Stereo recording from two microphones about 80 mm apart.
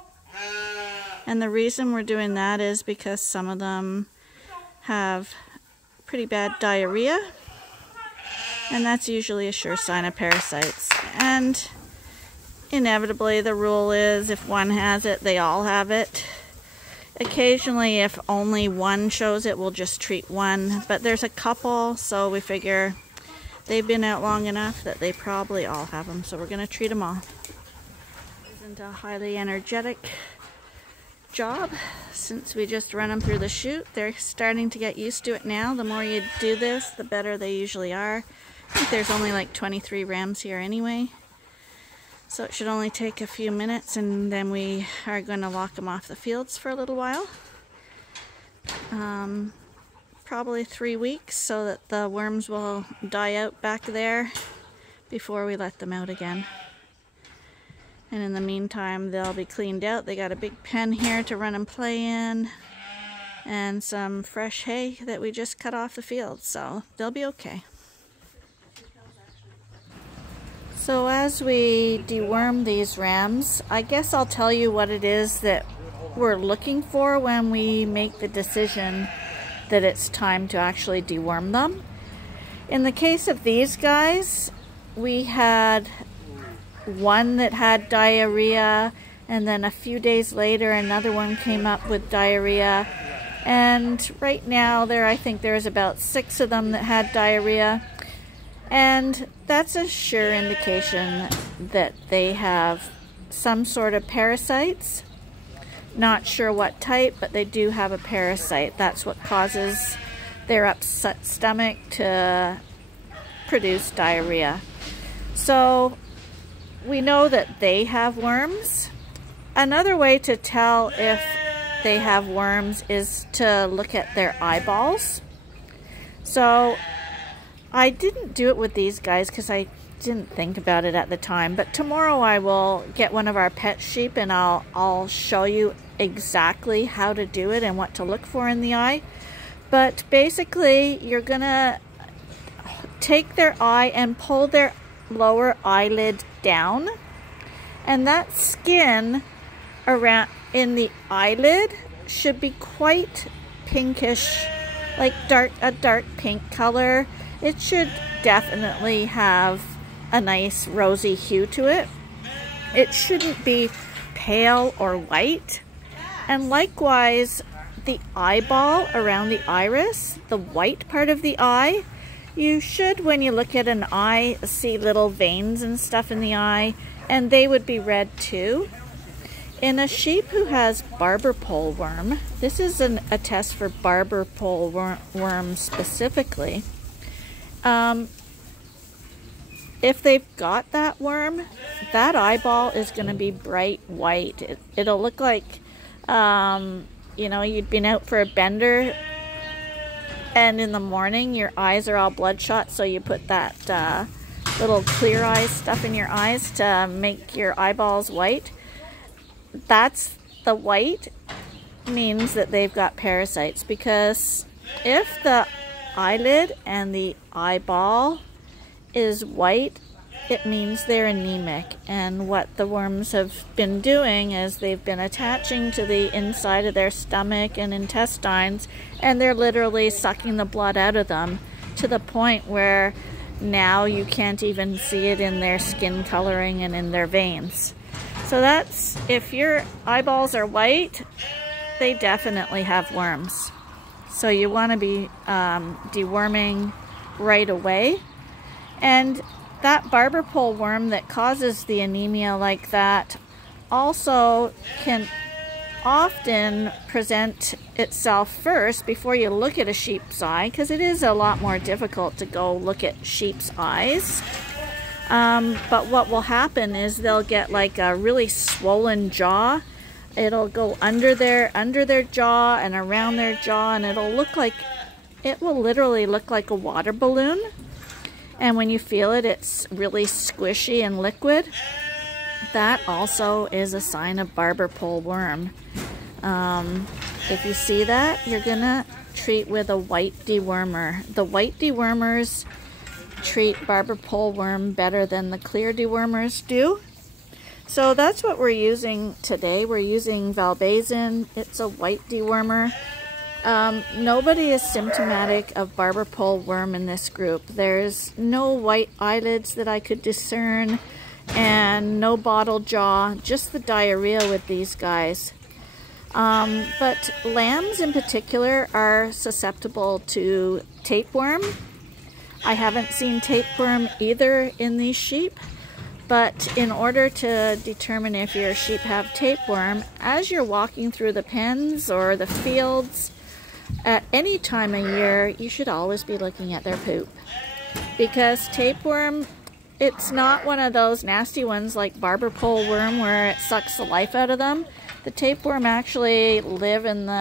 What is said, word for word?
And the reason we're doing that is because some of them have pretty bad diarrhea, and that's usually a sure sign of parasites. And inevitably the rule is if one has it, they all have it. Occasionally, if only one shows it, we'll just treat one, but there's a couple, so we figure they've been out long enough that they probably all have them, so we're going to treat them all. Isn't a highly energetic job since we just run them through the chute. They're starting to get used to it now. The more you do this, the better they usually are. I think there's only like twenty-three rams here anyway, so it should only take a few minutes, and then we are going to lock them off the fields for a little while. Um, probably three weeks so that the worms will die out back there before we let them out again. And in the meantime, they'll be cleaned out. They got a big pen here to run and play in, and some fresh hay that we just cut off the field, so they'll be okay. So as we deworm these rams, I guess I'll tell you what it is that we're looking for when we make the decision that it's time to actually deworm them. In the case of these guys, we had one that had diarrhea, and then a few days later another one came up with diarrhea, and right now there I think there's about six of them that had diarrhea, and that's a sure indication that they have some sort of parasites. Not sure what type, but they do have a parasite. That's what causes their upset stomach to produce diarrhea. So we know that they have worms. Another way to tell if they have worms is to look at their eyeballs. So I didn't do it with these guys because I didn't think about it at the time, but tomorrow I will get one of our pet sheep and I'll, I'll show you exactly how to do it and what to look for in the eye. But basically you're gonna take their eye and pull their lower eyelid down, and that skin around in the eyelid should be quite pinkish, like dark a dark pink color. It should definitely have a nice rosy hue to it. It shouldn't be pale or white. And likewise, the eyeball around the iris, the white part of the eye, you should, when you look at an eye, see little veins and stuff in the eye, and they would be red too. In a sheep who has barber pole worm, this is an, a test for barber pole wor worm specifically, um, if they've got that worm, that eyeball is going to be bright white. It, it'll look like, um, you know, you'd been out for a bender and in the morning your eyes are all bloodshot, so you put that uh, little clear eyes stuff in your eyes to make your eyeballs white. That's the white means that they've got parasites, because if the eyelid and the eyeball is white, it means they're anemic. And what the worms have been doing is they've been attaching to the inside of their stomach and intestines, and they're literally sucking the blood out of them to the point where now you can't even see it in their skin coloring and in their veins. So that's, if your eyeballs are white, they definitely have worms. So you want to be um, deworming right away. And that barber pole worm that causes the anemia like that also can often present itself first before you look at a sheep's eye, because it is a lot more difficult to go look at sheep's eyes. Um, but what will happen is they'll get like a really swollen jaw. It'll go under their under their jaw and around their jaw, and it'll look like, it will literally look like a water balloon. And when you feel it, it's really squishy and liquid. That also is a sign of barber pole worm. Um, if you see that, you're gonna treat with a white dewormer. The white dewormers treat barber pole worm better than the clear dewormers do. So that's what we're using today. We're using Valbazen. It's a white dewormer. Um, nobody is symptomatic of barber pole worm in this group. There's no white eyelids that I could discern, and no bottle jaw, just the diarrhea with these guys. Um, but lambs in particular are susceptible to tapeworm. I haven't seen tapeworm either in these sheep, but in order to determine if your sheep have tapeworm, as you're walking through the pens or the fields, at any time of year, you should always be looking at their poop. Because tapeworm, it's not one of those nasty ones like barber pole worm where it sucks the life out of them. The tapeworm actually live in the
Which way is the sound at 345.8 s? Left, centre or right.
Left.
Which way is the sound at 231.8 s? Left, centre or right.
Left.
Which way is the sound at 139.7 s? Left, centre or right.
Left.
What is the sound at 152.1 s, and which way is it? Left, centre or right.
A woman's voice, left.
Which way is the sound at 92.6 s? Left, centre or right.
Left.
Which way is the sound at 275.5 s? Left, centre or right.
Left.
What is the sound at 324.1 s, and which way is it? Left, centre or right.
A woman's voice, left.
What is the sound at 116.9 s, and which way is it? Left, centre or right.
Speech, left.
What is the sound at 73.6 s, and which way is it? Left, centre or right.
Speech, left.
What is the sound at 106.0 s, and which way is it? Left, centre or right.
Speech, left.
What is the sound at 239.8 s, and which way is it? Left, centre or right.
Speech, left.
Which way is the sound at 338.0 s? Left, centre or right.
Left.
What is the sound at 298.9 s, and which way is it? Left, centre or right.
Speech, left.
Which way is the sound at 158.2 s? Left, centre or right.
Left.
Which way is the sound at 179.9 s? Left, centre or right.
Left.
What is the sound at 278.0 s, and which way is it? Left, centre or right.
Speech, left.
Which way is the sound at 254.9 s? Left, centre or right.
Left.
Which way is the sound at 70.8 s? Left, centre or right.
Left.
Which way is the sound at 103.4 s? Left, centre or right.
Left.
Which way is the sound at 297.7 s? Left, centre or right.
Centre.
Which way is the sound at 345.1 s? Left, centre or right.
Left.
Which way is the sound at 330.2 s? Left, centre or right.
Left.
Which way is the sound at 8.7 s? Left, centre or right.
Centre.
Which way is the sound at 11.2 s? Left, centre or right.
Centre.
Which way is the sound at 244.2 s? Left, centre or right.
Left.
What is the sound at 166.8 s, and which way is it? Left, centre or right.
Speech, left.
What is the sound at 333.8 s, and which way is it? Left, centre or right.
A woman's voice, left.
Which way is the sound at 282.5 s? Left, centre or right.
Left.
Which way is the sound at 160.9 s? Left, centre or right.
Left.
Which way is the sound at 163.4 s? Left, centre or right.
Left.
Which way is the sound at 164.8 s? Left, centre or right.
Centre.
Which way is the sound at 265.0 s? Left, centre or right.
Left.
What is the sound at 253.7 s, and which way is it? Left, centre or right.
Speech, left.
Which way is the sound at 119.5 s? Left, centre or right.
Left.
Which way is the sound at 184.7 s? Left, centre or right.
Left.